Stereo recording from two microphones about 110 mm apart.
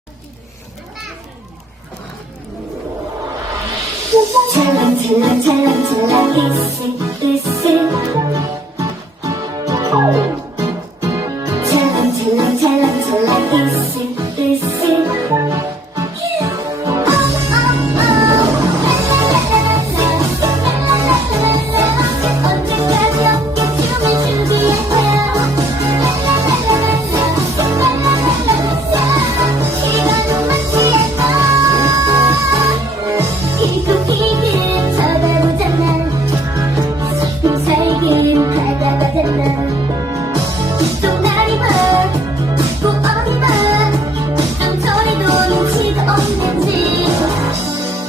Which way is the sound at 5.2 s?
30° right (ahead or behind).